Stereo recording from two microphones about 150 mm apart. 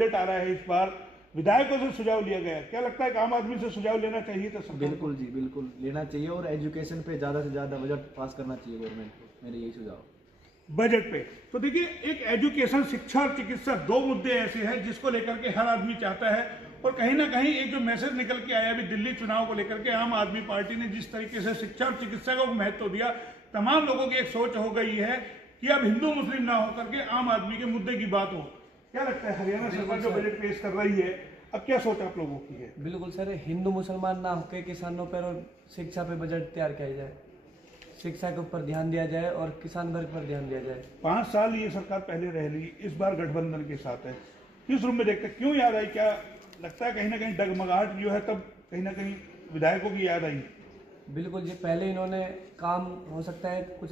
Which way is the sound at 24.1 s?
35° right (ahead or behind).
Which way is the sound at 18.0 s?
35° right (ahead or behind).